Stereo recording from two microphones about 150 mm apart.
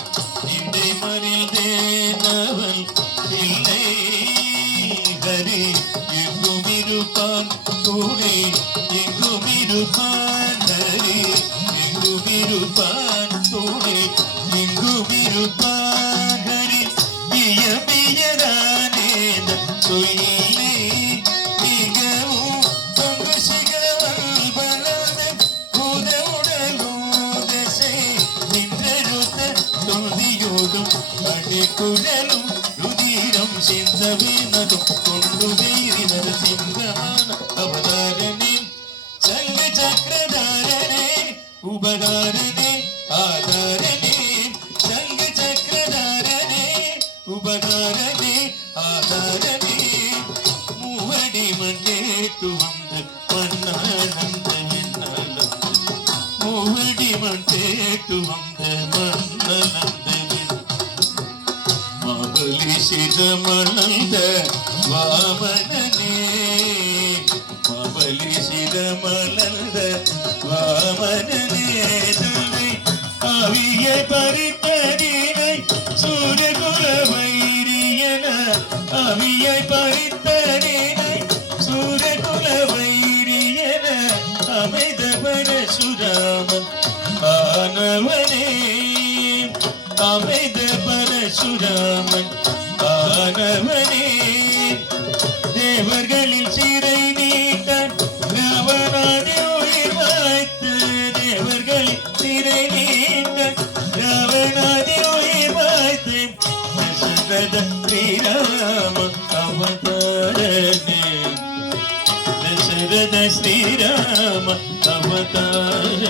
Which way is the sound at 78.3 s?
20° left (ahead or behind).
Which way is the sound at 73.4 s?
45° left (ahead or behind).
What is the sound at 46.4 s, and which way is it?
Music, 30° left (ahead or behind).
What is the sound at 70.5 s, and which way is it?
Music, 25° left (ahead or behind).